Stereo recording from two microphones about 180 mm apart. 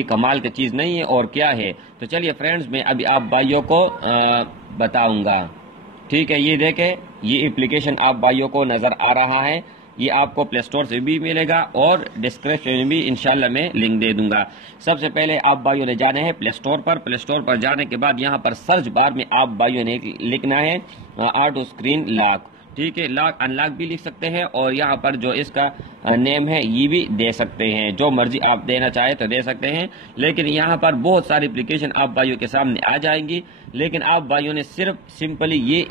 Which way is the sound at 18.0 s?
50° right (ahead or behind).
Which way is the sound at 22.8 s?
50° right (ahead or behind).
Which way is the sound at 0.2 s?
35° right (ahead or behind).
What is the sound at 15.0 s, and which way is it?
A man's voice, 35° right (ahead or behind).